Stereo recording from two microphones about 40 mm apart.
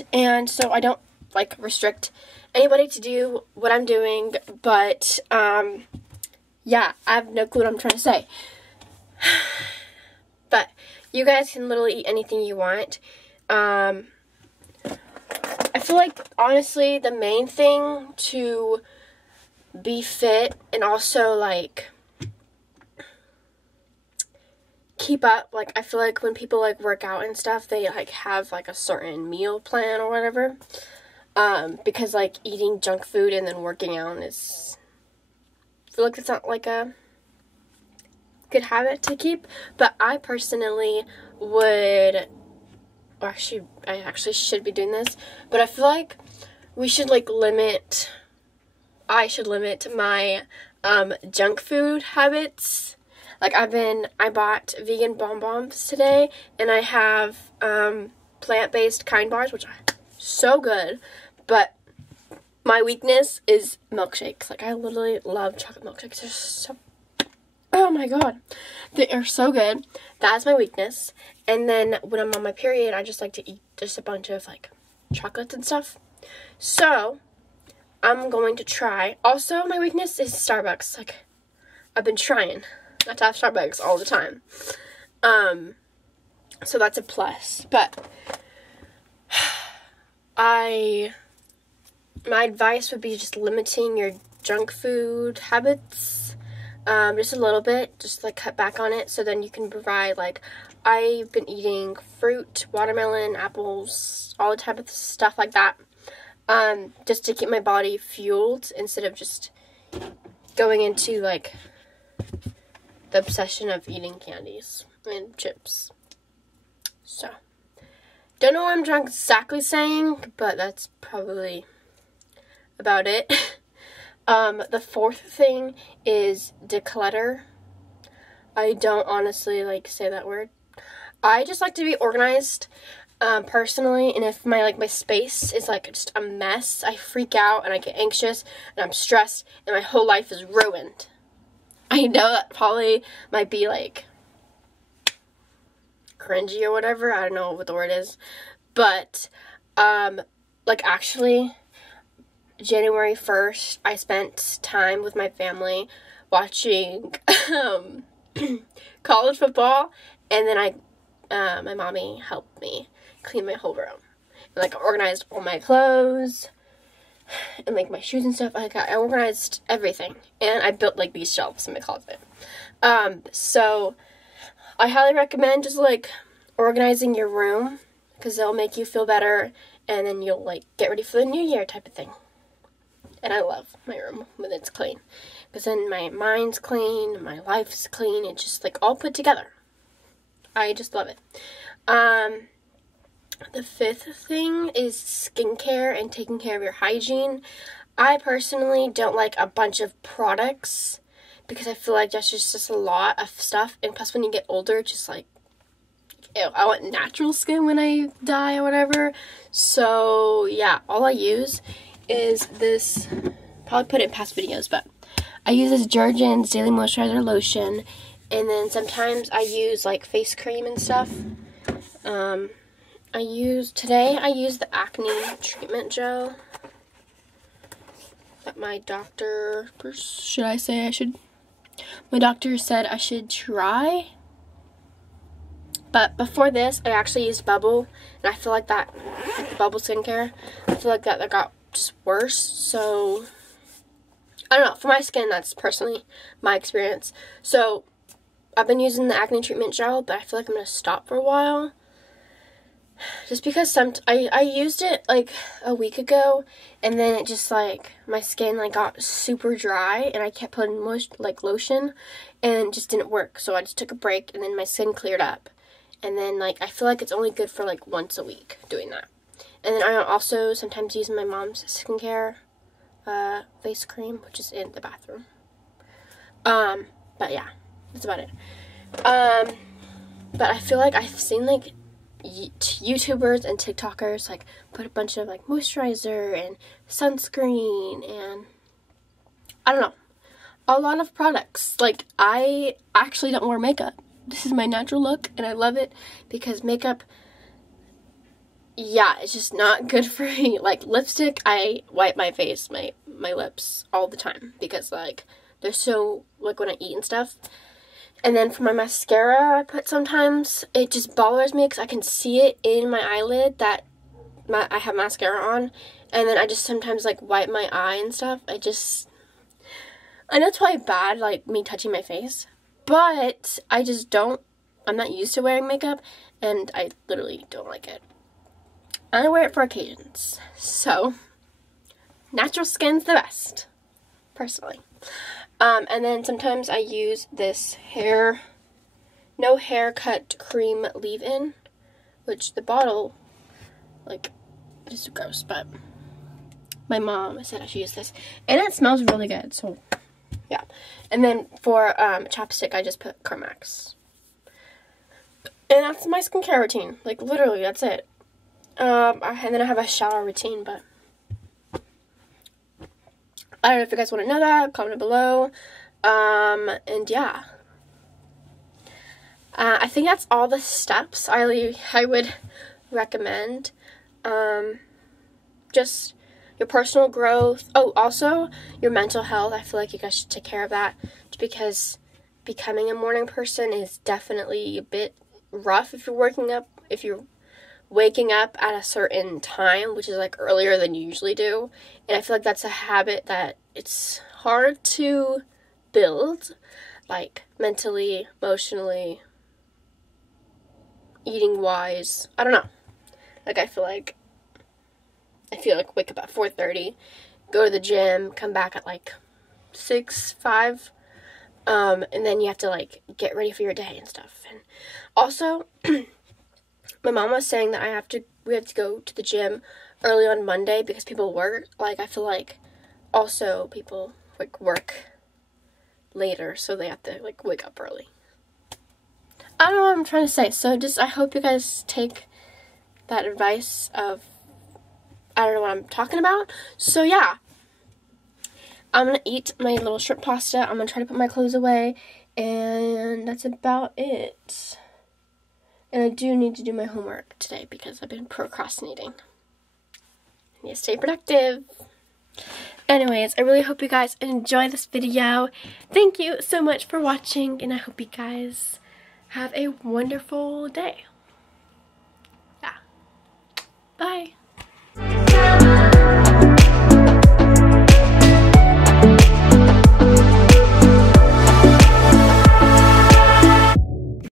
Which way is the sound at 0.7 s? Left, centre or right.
Centre.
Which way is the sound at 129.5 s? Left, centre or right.
Centre.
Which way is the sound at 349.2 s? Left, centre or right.
Left.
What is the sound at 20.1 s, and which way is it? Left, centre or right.
A woman's voice, centre.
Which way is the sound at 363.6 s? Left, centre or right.
Right.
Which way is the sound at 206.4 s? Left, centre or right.
Right.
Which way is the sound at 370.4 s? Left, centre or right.
Right.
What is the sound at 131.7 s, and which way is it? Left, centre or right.
A woman's voice, centre.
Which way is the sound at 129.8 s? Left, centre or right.
Right.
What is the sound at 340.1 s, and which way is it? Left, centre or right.
Speech, right.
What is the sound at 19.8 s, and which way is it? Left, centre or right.
Speech, right.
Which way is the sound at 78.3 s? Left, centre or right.
Centre.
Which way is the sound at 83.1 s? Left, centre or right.
Centre.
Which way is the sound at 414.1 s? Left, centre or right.
Centre.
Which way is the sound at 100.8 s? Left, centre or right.
Centre.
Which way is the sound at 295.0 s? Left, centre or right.
Right.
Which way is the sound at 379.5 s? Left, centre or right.
Right.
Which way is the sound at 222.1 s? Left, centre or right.
Left.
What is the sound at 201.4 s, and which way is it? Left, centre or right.
Speech, centre.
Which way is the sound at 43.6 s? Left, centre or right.
Centre.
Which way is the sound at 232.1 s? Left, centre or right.
Centre.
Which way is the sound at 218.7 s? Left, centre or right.
Centre.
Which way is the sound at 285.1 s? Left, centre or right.
Right.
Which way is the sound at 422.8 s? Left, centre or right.
Centre.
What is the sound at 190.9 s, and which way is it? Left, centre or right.
Speech, centre.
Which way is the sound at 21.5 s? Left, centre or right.
Right.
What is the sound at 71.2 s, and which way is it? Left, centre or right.
Speech, centre.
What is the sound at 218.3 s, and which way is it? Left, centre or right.
Speech, right.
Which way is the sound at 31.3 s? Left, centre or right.
Right.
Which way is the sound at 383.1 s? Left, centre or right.
Right.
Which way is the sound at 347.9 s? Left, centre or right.
Left.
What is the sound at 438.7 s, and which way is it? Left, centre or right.
A woman's voice, centre.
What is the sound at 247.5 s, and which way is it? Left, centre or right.
A woman's voice, right.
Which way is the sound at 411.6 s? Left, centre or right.
Centre.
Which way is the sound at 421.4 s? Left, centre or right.
Right.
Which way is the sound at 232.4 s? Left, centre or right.
Right.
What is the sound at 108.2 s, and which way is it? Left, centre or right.
Speech, centre.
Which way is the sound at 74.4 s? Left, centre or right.
Centre.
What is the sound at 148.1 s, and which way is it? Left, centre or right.
A woman's voice, centre.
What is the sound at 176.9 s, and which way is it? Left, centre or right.
A woman's voice, right.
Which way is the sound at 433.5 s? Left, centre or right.
Right.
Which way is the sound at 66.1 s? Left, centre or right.
Centre.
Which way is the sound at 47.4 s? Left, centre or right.
Centre.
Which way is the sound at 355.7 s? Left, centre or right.
Right.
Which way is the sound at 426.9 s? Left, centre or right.
Right.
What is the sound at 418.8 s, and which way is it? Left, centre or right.
A woman's voice, centre.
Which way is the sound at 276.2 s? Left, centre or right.
Right.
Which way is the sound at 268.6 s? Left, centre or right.
Right.